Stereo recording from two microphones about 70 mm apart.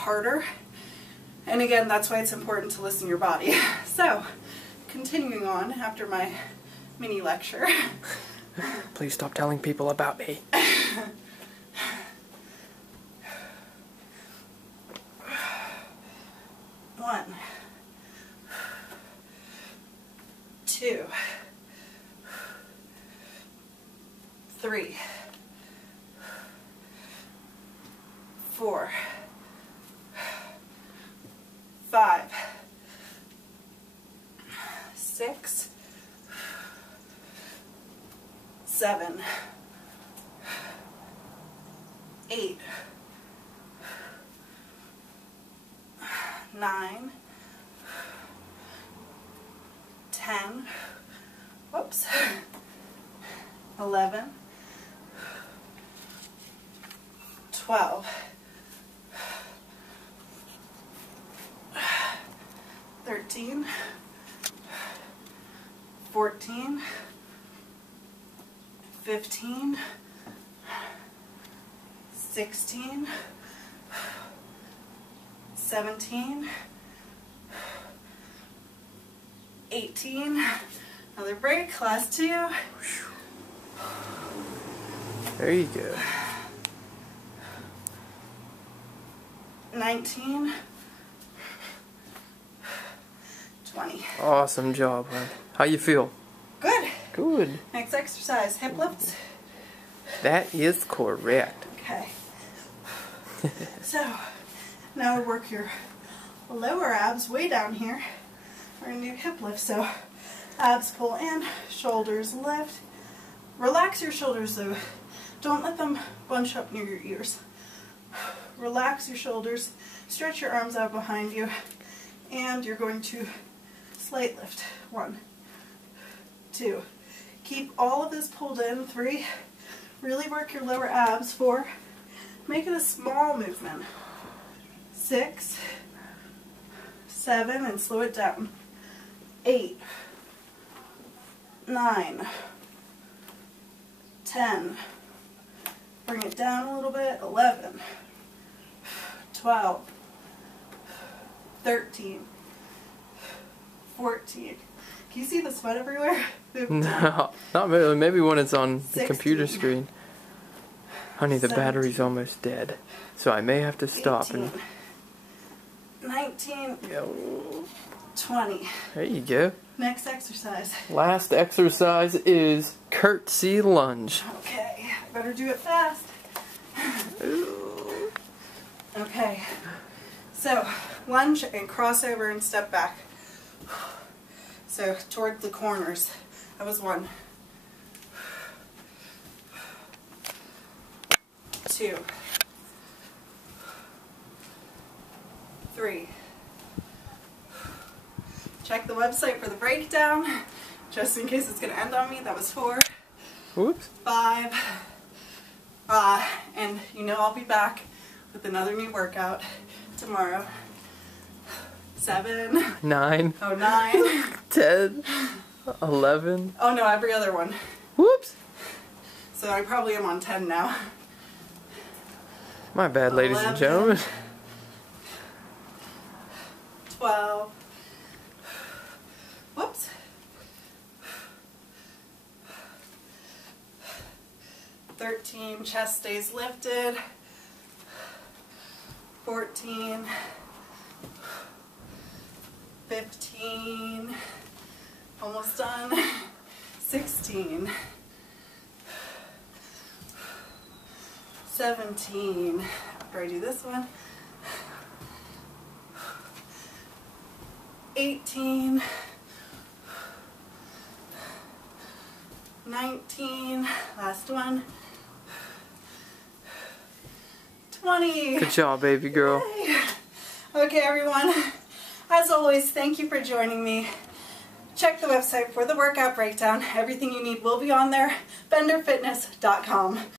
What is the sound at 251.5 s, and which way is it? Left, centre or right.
Speech, centre.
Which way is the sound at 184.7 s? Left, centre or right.
Centre.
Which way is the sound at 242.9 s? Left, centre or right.
Centre.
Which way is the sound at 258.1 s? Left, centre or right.
Centre.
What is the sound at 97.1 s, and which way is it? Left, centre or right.
Speech, centre.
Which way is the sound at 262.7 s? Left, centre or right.
Centre.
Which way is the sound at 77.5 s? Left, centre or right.
Centre.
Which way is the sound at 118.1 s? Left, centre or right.
Centre.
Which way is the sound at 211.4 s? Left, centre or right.
Centre.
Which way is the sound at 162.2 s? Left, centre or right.
Left.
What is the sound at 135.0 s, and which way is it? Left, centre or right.
A woman's voice, centre.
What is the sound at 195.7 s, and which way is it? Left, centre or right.
Speech, centre.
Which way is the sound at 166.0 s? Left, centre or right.
Centre.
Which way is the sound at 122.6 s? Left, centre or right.
Centre.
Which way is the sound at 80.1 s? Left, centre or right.
Centre.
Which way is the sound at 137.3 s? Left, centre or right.
Centre.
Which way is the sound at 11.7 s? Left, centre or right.
Centre.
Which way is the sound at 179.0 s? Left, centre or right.
Centre.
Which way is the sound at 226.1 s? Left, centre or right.
Centre.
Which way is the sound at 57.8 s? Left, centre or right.
Centre.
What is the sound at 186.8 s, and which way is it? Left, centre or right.
A woman's voice, centre.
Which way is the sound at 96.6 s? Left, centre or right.
Centre.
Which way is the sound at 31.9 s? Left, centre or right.
Centre.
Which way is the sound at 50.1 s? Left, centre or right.
Centre.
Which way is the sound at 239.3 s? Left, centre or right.
Centre.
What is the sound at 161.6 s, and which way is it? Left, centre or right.
Speech, centre.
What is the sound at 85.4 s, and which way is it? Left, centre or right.
Speech, centre.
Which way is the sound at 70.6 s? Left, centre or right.
Centre.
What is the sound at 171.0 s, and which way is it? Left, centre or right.
Speech, right.